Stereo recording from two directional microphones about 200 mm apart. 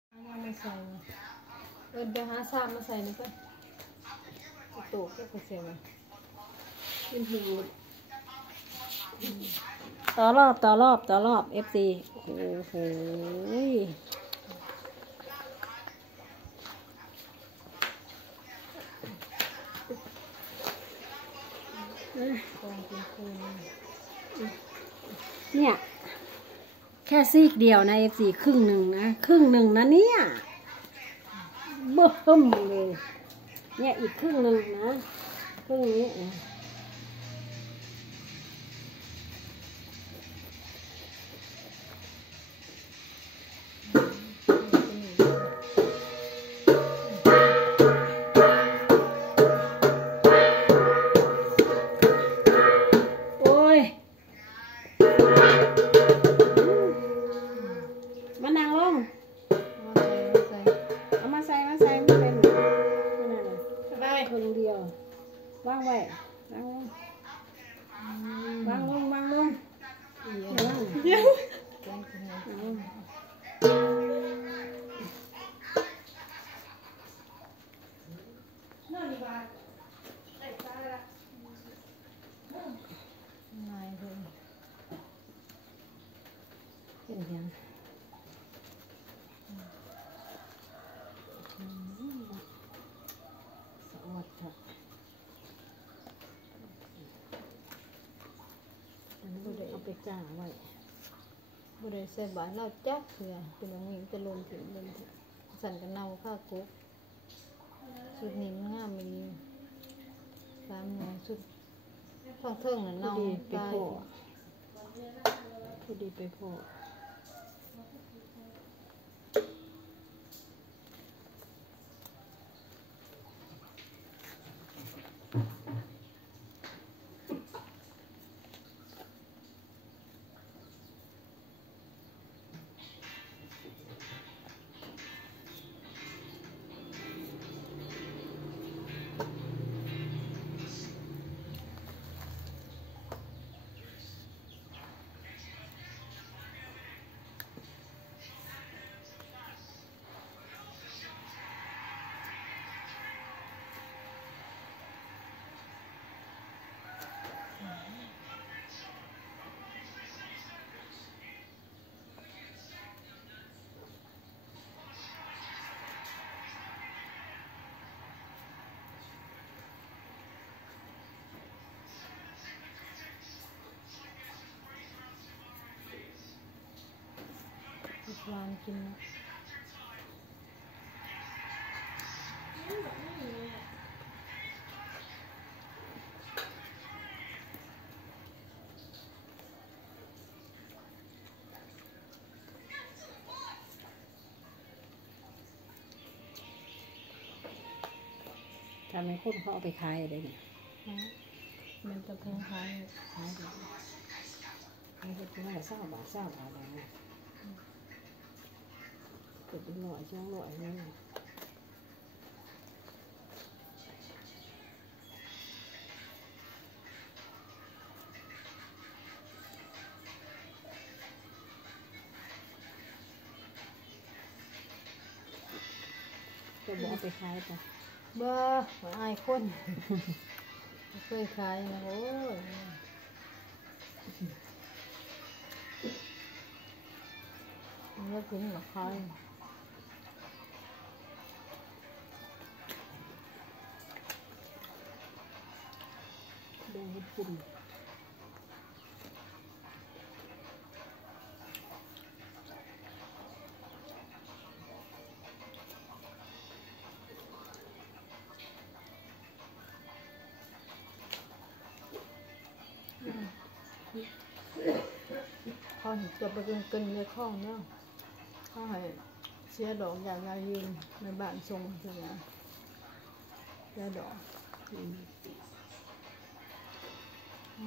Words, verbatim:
Masaya. Udah sama saya nih kan. Itu ke kesana. Ini.ต่อรอบต่อรอบต่อรอบ เอฟ ซี โอ้โหเนี่ยแค่ซีกเดียวนะ เอฟ ซี ครึ่งหนึ่งนะครึ่งหนึ่งนะเนี่ยเบิ่มเลยเนี่ยอีกครึ่งหนึ่งนะครึ่งนี้วางไว้วางลงวางลงวางลงเดี๋ยวเป็นยังสวัสดีเอาไปจ่าไว้บริเวณบ้านเราจักเสือเป็นอย่างนี้จะลงถึงลงถึงสั่นกันเน่าข้าวกุ๊กชุดนี้มันง่ามมีสามหน่วยชุดท้องเทิงน่ะเน่าไปโผล่พอดีไปโผล่วางกินนะทำให้คนเขาเอาไปขายอะไรเนี่ยมันจะเพิ่งขายขายดีขายจะได้สร้างบาทสร้างอะไรเนี่ยเกิดเป็นหน่อยช่างหน่อยนี่จะบอกไปขายป่ะบ้าอายคนไม่เคยขายนะโอ้ยแล้วกินหรอใครแดงปุ่นเขาเห็นจะไปกินกินในข้องเนาะเขาให้เสียดอกอย่างยายืนในบ้านทรงใช่ไหมเสียดอก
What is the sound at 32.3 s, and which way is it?
Speech, 25° right (ahead or behind).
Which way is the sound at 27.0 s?
55° right (ahead or behind).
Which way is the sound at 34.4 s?
25° right (ahead or behind).